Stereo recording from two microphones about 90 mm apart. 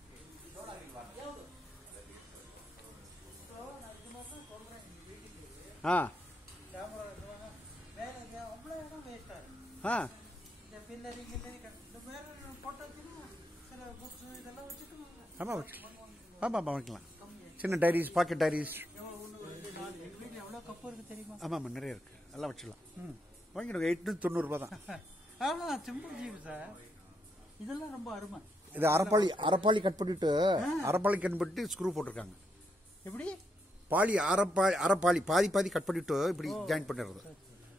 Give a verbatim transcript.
ಹಾಂ ಹಾಂ ஆமாம் ஆமாம் ஆமாம் வைக்கலாம். சின்ன டைரிஸ், பாக்கெட் டைரிஸ். ஆமாம் ஆமாம் நிறைய இருக்கு, எல்லாம் வச்சிடலாம். ம் வாங்கிடுங்க. எட்நூற்றி தொண்ணூறுரூபா தான். ஆனால் சிம்பிள் ஜீவி சார், இதெல்லாம் ரொம்ப அருமை. இது அரைப்பாளி அரைப்பாளி கட் பண்ணிட்டு அரைப்பாளி கட் பண்ணிட்டு ஸ்க்ரூ போட்டிருக்காங்க. எப்படி பாலி அரைப்பாளி அரைப்பாளி பாதி பாதி கட் பண்ணிட்டு இப்படி ஜாயின் பண்ணிடுறது.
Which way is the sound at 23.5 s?
5° left (ahead or behind).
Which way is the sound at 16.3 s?
10° right (ahead or behind).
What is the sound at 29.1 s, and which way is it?
Speech, 55° right (ahead or behind).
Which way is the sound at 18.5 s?
20° right (ahead or behind).